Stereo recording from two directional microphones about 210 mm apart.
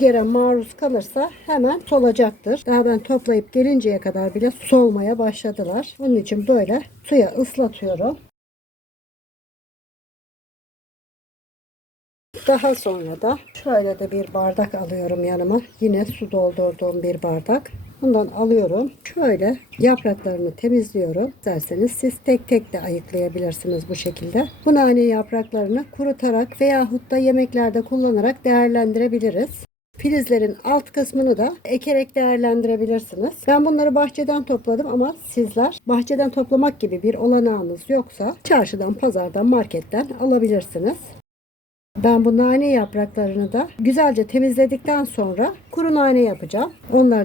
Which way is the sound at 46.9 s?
40° left (ahead or behind).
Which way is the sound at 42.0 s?
35° left (ahead or behind).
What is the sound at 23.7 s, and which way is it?
Speech, 40° left (ahead or behind).